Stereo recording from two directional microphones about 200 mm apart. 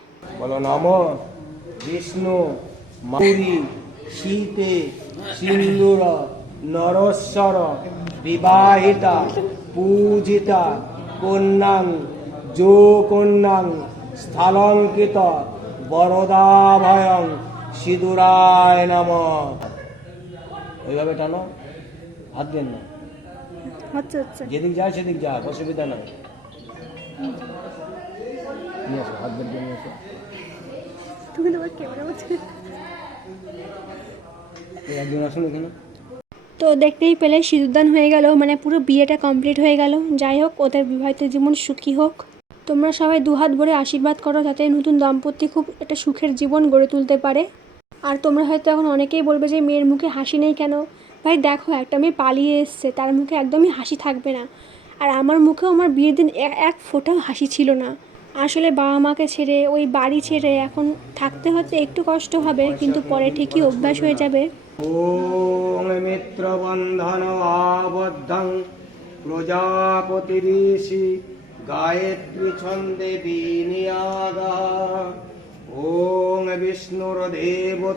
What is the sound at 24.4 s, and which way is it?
A man's voice, 30° left (ahead or behind).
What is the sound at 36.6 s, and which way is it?
A woman's voice, 30° right (ahead or behind).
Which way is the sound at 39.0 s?
40° right (ahead or behind).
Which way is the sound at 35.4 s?
35° left (ahead or behind).